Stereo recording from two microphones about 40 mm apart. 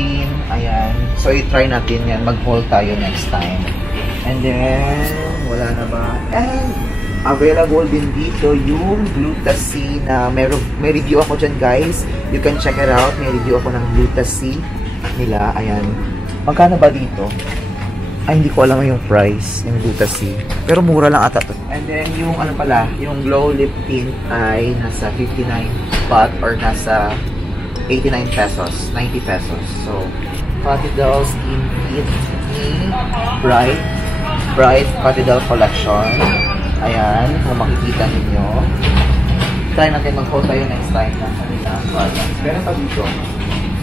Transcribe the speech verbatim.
Ayan. So, i-try natin yan. Mag-haul tayo next time. And then, wala na ba? And, available din dito yung Gluta-C na may, may review ako dyan, guys. You can check it out. May review ako ng Gluta-C nila. Ayan. Magkano ba dito? Ay, hindi ko alam yung price ng Gluta-C. Pero mura lang ata to. And then, yung ano pala, yung glow lip tint ay nasa fifty-nine baht or nasa eighty-nine pesos, ninety pesos. So, Cotidel Skin Tint ni Bright. Bright Cotidel Collection. Ayan, kung makikita ninyo. Try natin mag-haul tayo next time na kanila. Pero pa dito.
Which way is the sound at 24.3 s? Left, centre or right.
Centre.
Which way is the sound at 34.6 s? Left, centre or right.
Centre.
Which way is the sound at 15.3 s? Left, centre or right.
Centre.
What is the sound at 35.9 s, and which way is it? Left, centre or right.
Speech, right.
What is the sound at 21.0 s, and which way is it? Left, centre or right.
Speech, right.